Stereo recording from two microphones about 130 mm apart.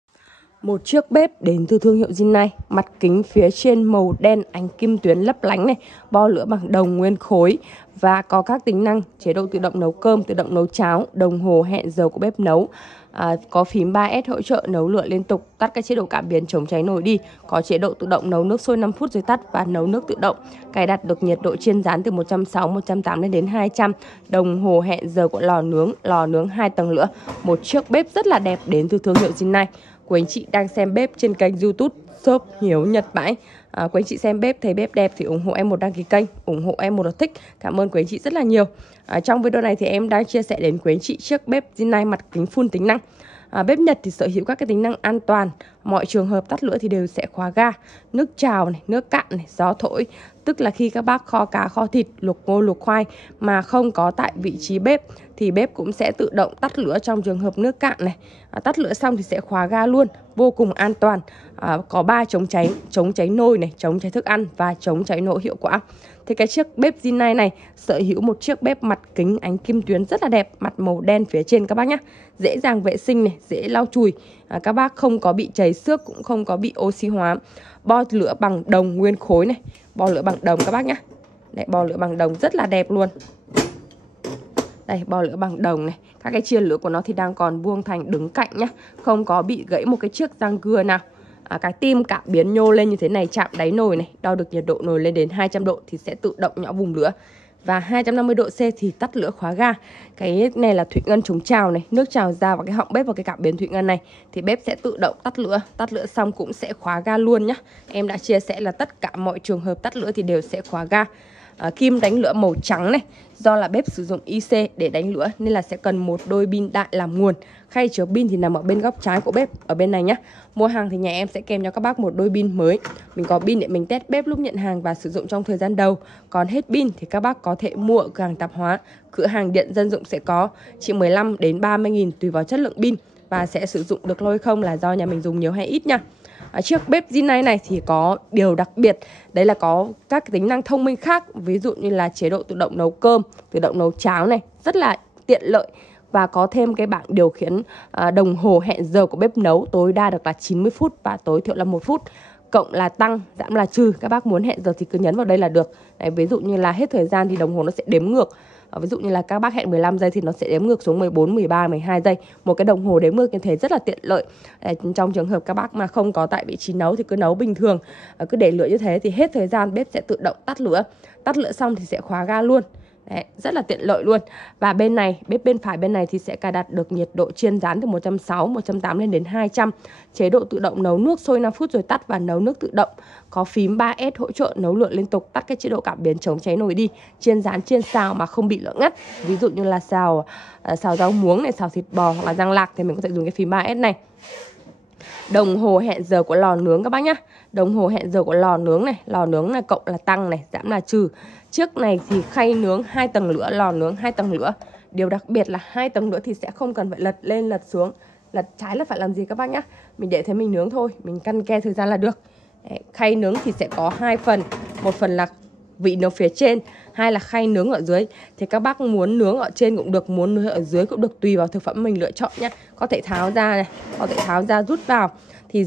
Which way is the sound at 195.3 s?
5° right (ahead or behind).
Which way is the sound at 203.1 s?
Centre (ahead or behind).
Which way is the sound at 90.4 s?
10° right (ahead or behind).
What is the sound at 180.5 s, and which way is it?
Speech, 5° right (ahead or behind).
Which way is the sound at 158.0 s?
5° right (ahead or behind).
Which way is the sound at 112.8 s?
5° right (ahead or behind).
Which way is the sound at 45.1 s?
5° right (ahead or behind).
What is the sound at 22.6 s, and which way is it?
A woman's voice, centre (ahead or behind).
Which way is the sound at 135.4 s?
Centre (ahead or behind).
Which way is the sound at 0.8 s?
15° right (ahead or behind).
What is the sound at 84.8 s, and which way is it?
A woman's voice, 10° right (ahead or behind).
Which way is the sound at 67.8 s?
5° right (ahead or behind).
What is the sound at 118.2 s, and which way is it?
A woman's voice, 20° right (ahead or behind).